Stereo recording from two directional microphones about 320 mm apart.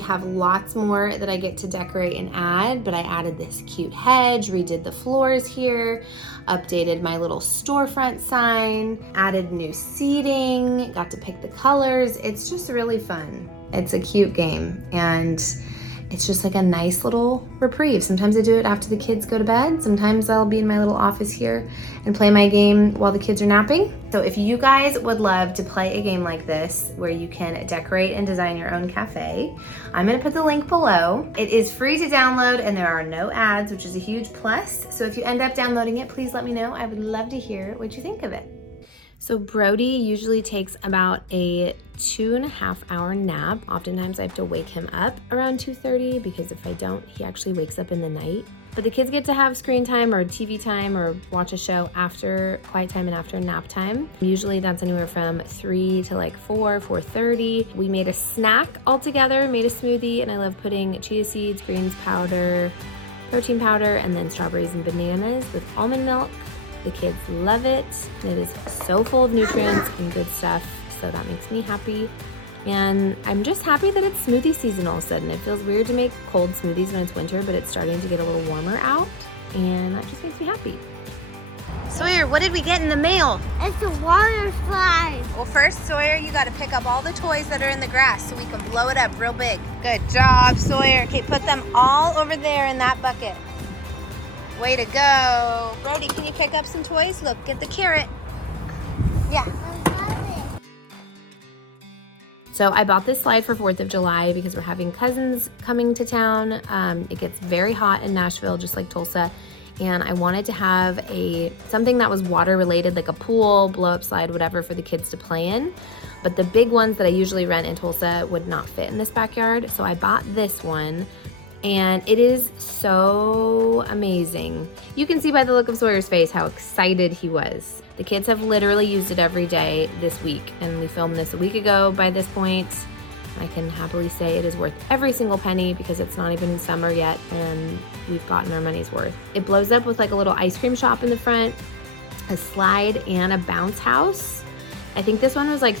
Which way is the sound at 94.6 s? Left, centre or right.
Centre.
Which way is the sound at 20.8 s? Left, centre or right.
Centre.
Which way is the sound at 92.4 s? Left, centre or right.
Centre.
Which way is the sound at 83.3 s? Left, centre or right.
Centre.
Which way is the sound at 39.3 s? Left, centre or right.
Centre.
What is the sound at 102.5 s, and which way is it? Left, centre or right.
A child's voice, centre.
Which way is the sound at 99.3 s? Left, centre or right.
Centre.